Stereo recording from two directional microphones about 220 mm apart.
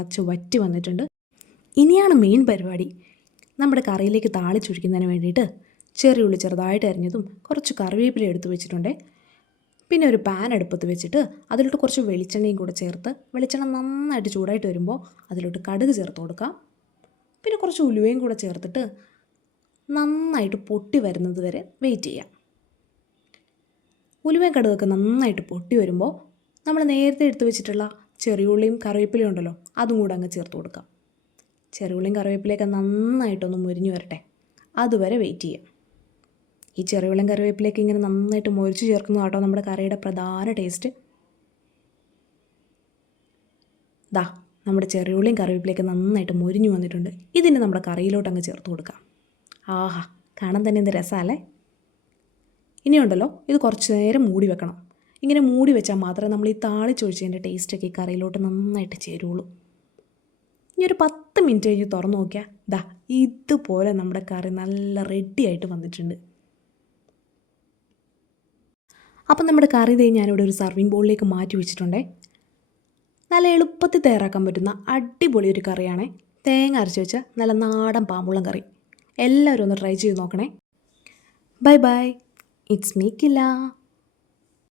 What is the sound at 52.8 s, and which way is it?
Speech, 35° left (ahead or behind).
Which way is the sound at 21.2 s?
30° left (ahead or behind).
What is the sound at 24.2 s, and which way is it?
A woman's voice, 35° left (ahead or behind).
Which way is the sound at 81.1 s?
40° left (ahead or behind).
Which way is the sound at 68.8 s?
35° left (ahead or behind).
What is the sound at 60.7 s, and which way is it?
A woman's voice, 35° left (ahead or behind).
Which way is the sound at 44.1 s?
35° left (ahead or behind).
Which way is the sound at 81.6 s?
45° left (ahead or behind).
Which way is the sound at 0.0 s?
35° left (ahead or behind).